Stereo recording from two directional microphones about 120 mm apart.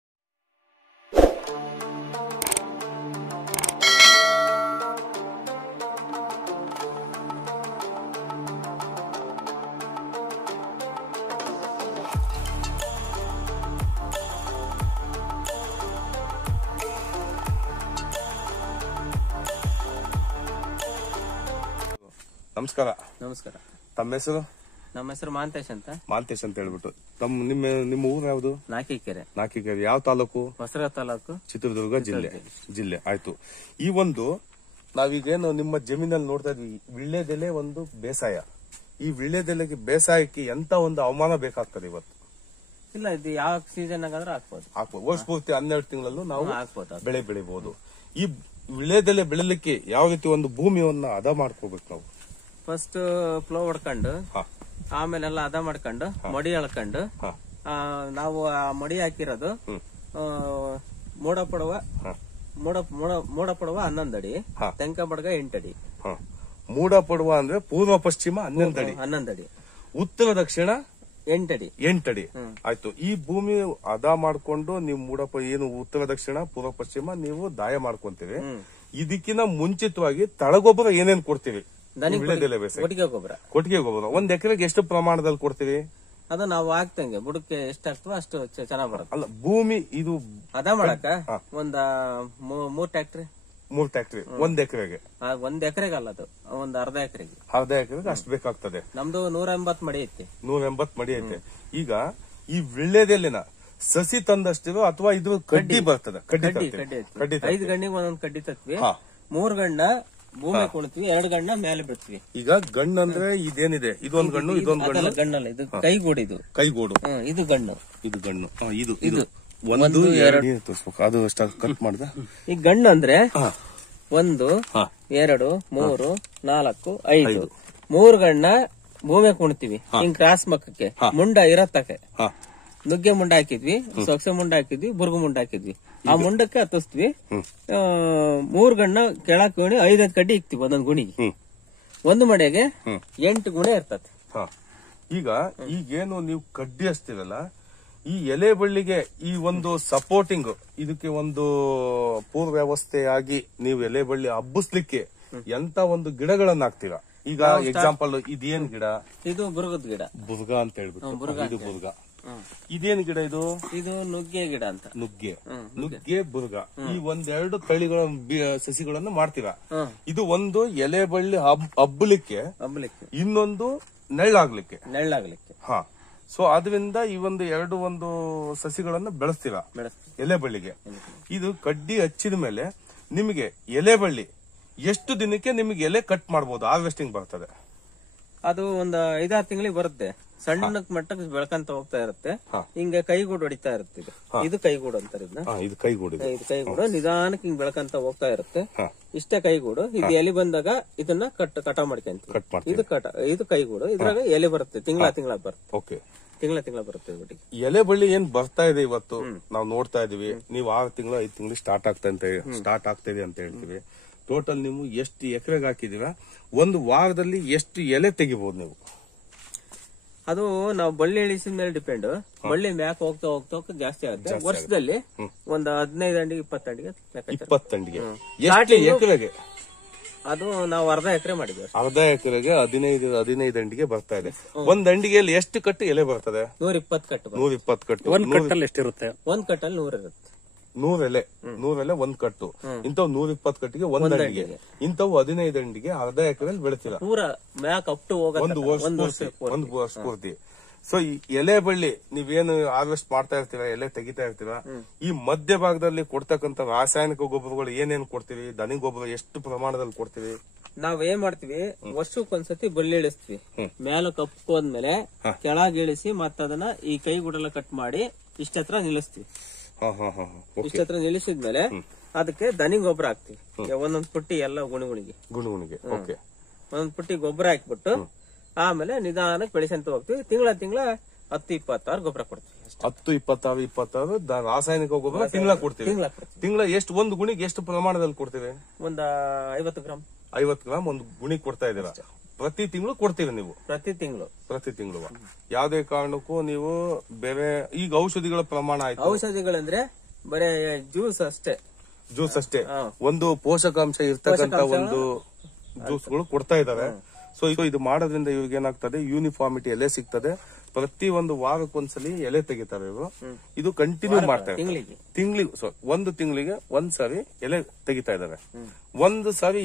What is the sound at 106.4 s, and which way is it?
Speech, 25° right (ahead or behind).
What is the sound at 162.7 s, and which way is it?
Speech, 40° left (ahead or behind).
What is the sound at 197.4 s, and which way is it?
Speech, 25° left (ahead or behind).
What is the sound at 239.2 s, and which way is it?
A man's voice, 40° right (ahead or behind).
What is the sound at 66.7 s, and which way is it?
A man's voice, 20° left (ahead or behind).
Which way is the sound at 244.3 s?
45° left (ahead or behind).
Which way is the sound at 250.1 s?
25° left (ahead or behind).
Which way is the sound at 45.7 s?
35° left (ahead or behind).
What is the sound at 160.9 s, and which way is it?
Speech, 40° left (ahead or behind).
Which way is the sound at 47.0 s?
40° left (ahead or behind).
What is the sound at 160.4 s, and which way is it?
Speech, 90° left.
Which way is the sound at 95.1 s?
25° right (ahead or behind).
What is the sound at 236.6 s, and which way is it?
A man's voice, 40° right (ahead or behind).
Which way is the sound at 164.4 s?
55° left (ahead or behind).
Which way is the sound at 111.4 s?
90° right.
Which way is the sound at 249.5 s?
40° left (ahead or behind).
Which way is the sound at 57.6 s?
15° right (ahead or behind).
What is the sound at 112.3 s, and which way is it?
Speech, 35° right (ahead or behind).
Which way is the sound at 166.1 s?
70° left (ahead or behind).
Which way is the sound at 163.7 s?
80° left.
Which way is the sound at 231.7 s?
60° left (ahead or behind).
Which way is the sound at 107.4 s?
20° right (ahead or behind).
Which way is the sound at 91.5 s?
25° right (ahead or behind).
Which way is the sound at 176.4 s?
5° left (ahead or behind).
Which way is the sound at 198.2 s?
40° left (ahead or behind).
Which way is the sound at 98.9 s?
25° right (ahead or behind).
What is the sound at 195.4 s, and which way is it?
Speech, 65° left (ahead or behind).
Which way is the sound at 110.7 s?
50° right (ahead or behind).